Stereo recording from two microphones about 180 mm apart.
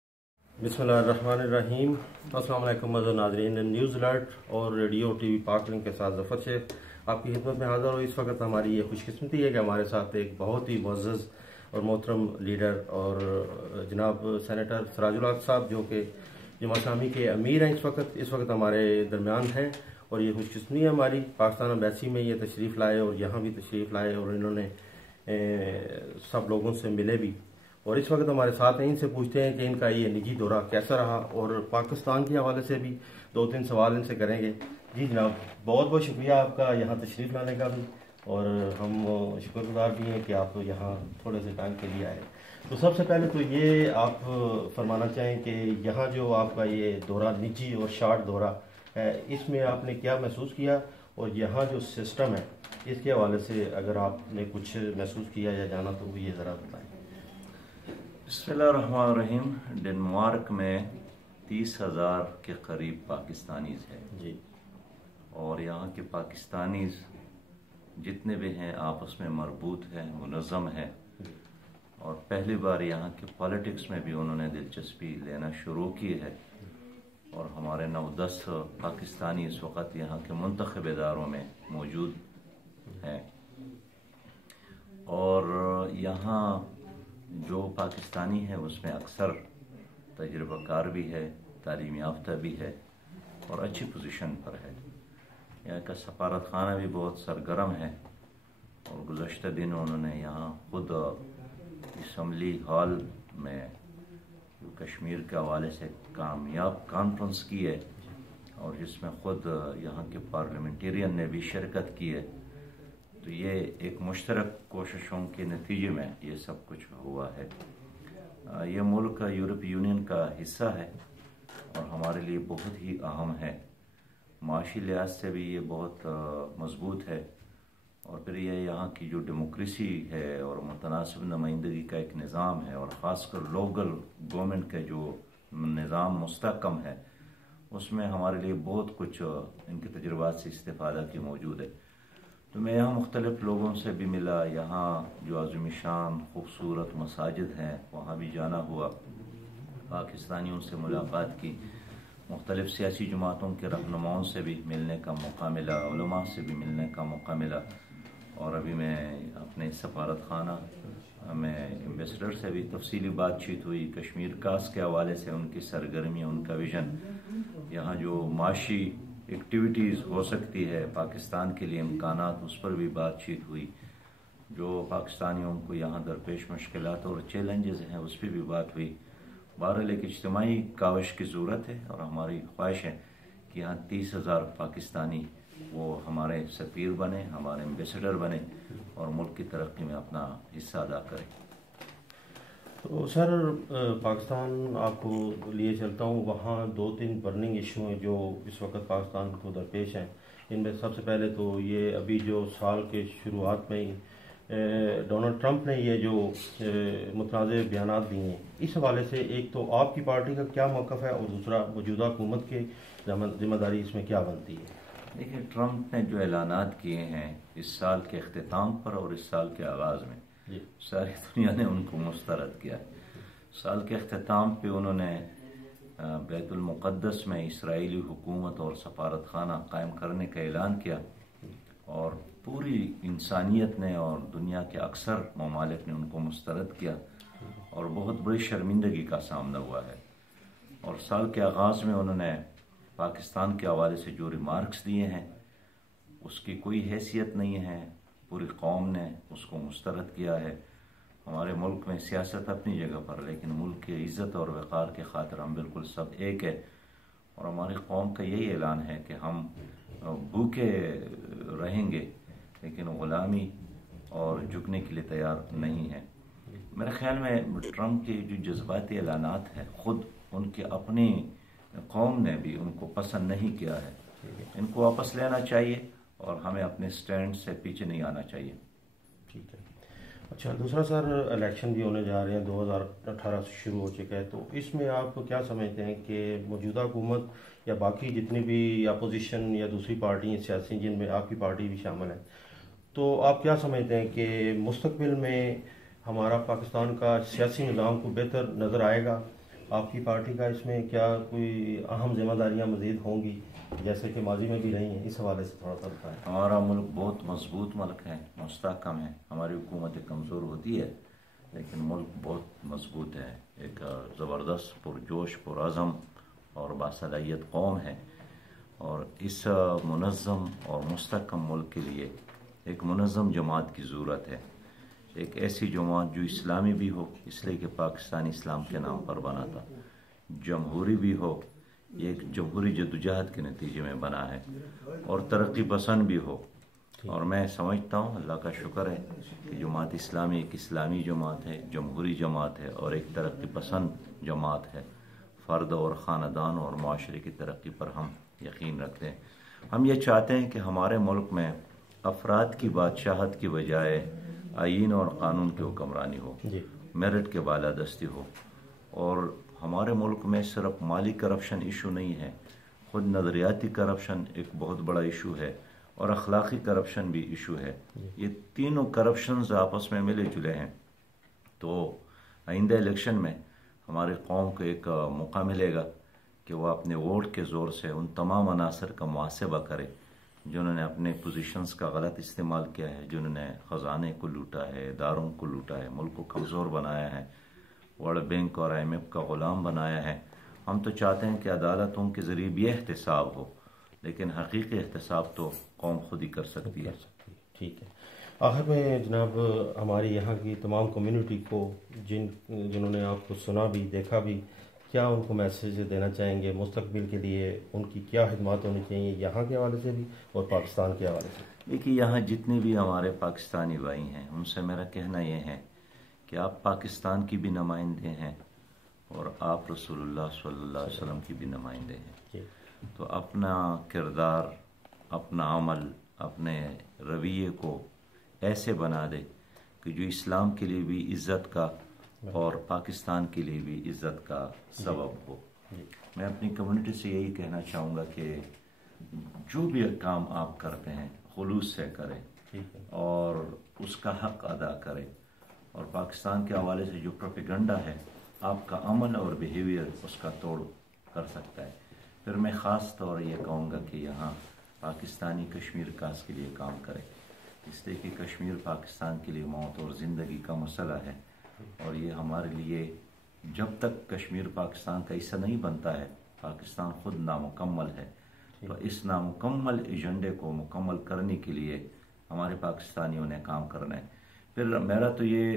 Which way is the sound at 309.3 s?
10° left (ahead or behind).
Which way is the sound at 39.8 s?
5° left (ahead or behind).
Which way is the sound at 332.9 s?
5° left (ahead or behind).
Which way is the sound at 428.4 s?
5° left (ahead or behind).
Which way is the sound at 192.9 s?
5° left (ahead or behind).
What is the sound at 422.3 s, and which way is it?
Speech, 30° left (ahead or behind).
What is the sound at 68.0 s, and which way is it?
Speech, 5° right (ahead or behind).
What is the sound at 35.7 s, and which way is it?
A man's voice, 5° left (ahead or behind).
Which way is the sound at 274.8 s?
10° right (ahead or behind).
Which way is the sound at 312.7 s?
10° left (ahead or behind).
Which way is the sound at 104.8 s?
5° right (ahead or behind).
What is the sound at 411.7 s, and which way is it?
Speech, 10° left (ahead or behind).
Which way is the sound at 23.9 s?
10° left (ahead or behind).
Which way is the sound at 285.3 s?
5° left (ahead or behind).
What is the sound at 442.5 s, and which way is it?
Speech, 5° left (ahead or behind).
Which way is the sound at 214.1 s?
5° left (ahead or behind).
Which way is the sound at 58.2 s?
5° right (ahead or behind).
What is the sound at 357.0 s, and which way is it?
Speech, 5° left (ahead or behind).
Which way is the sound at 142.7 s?
10° right (ahead or behind).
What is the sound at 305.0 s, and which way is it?
Speech, 20° left (ahead or behind).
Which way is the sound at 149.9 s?
5° right (ahead or behind).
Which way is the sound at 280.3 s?
5° left (ahead or behind).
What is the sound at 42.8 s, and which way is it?
Speech, 5° left (ahead or behind).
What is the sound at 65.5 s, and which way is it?
Speech, 5° right (ahead or behind).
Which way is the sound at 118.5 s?
5° right (ahead or behind).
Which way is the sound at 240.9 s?
10° right (ahead or behind).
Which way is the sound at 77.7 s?
5° right (ahead or behind).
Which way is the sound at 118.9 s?
10° right (ahead or behind).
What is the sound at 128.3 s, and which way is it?
Speech, 5° right (ahead or behind).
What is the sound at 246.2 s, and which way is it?
Speech, 5° right (ahead or behind).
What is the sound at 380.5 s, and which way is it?
Speech, 5° left (ahead or behind).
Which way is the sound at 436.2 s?
10° right (ahead or behind).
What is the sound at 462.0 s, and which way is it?
Speech, 10° right (ahead or behind).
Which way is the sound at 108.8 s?
10° right (ahead or behind).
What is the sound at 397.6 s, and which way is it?
Speech, 30° left (ahead or behind).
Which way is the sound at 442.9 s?
10° right (ahead or behind).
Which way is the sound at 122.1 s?
10° right (ahead or behind).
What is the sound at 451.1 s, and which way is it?
Speech, 15° right (ahead or behind).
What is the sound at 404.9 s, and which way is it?
Speech, 30° left (ahead or behind).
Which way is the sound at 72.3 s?
5° right (ahead or behind).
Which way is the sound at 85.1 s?
10° right (ahead or behind).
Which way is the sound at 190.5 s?
5° right (ahead or behind).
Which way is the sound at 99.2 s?
5° right (ahead or behind).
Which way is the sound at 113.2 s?
10° right (ahead or behind).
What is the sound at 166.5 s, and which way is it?
A man's voice, 5° right (ahead or behind).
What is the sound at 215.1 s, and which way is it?
Speech, 10° right (ahead or behind).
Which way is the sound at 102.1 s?
5° right (ahead or behind).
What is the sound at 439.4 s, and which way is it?
Speech, 10° right (ahead or behind).